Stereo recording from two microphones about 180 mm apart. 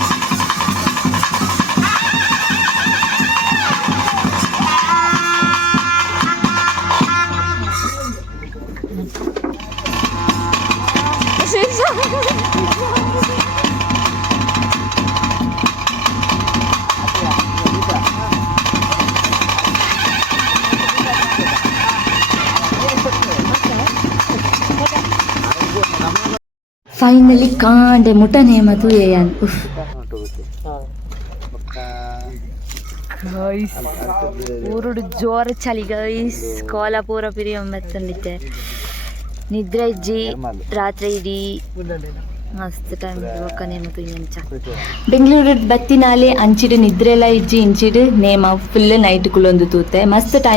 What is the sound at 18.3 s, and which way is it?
Music, 40° left (ahead or behind).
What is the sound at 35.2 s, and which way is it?
Speech, 5° right (ahead or behind).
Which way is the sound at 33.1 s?
10° right (ahead or behind).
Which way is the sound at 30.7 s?
35° left (ahead or behind).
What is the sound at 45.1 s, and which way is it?
A woman's voice, 35° left (ahead or behind).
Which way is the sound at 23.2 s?
50° left (ahead or behind).